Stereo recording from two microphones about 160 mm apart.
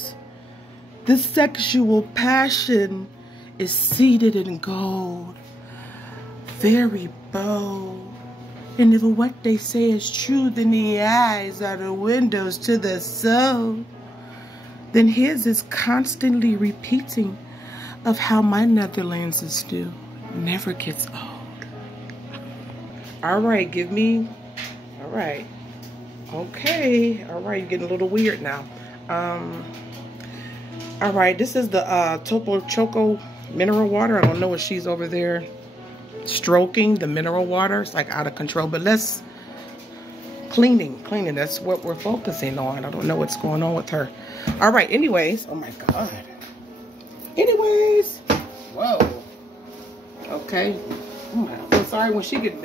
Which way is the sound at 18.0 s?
20° left (ahead or behind).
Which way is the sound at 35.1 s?
20° left (ahead or behind).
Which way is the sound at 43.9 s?
10° left (ahead or behind).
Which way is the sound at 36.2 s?
30° left (ahead or behind).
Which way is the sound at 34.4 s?
25° left (ahead or behind).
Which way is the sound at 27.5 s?
15° left (ahead or behind).